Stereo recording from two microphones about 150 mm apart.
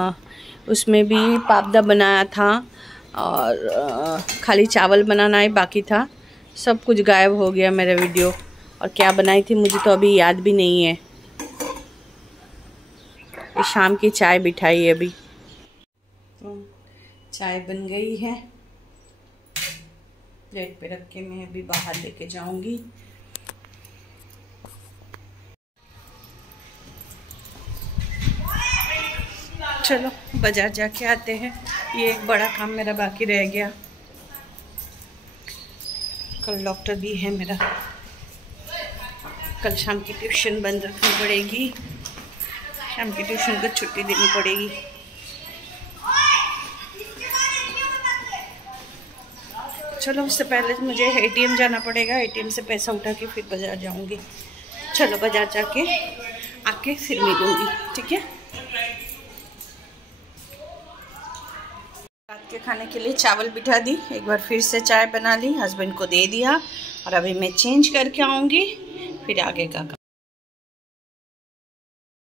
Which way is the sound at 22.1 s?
15° left (ahead or behind).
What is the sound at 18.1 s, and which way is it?
A woman's voice, 30° left (ahead or behind).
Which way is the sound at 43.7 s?
Centre (ahead or behind).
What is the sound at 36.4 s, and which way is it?
A woman's voice, 5° left (ahead or behind).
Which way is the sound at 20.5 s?
15° left (ahead or behind).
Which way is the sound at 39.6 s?
Centre (ahead or behind).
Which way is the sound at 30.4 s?
5° left (ahead or behind).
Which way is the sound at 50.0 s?
5° left (ahead or behind).